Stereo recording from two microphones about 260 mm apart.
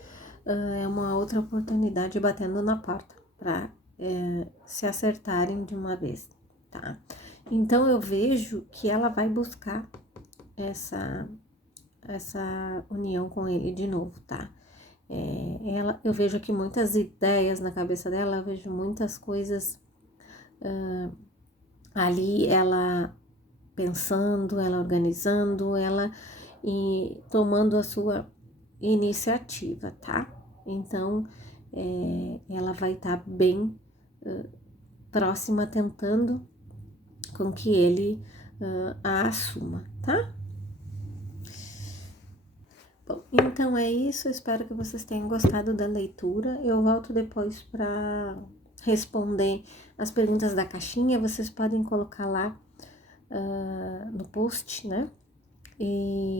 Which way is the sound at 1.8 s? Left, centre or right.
Left.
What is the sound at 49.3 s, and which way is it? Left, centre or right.
A woman's voice, left.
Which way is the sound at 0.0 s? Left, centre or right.
Left.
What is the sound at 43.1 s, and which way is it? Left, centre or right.
A woman's voice, left.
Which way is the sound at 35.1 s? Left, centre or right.
Left.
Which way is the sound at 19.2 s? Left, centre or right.
Left.